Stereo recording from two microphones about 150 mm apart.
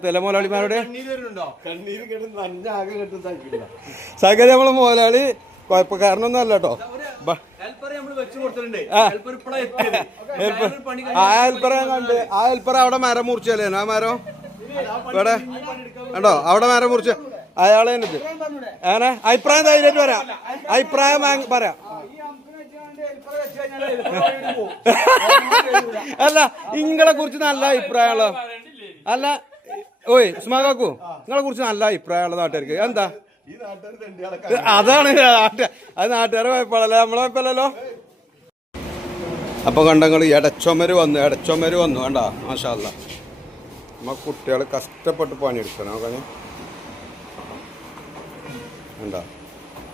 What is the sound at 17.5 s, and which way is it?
A man's voice, 15° right (ahead or behind).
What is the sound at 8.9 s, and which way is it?
A man's voice, 10° right (ahead or behind).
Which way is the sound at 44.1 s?
10° right (ahead or behind).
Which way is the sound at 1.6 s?
25° right (ahead or behind).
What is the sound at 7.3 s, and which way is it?
A man's voice, 10° right (ahead or behind).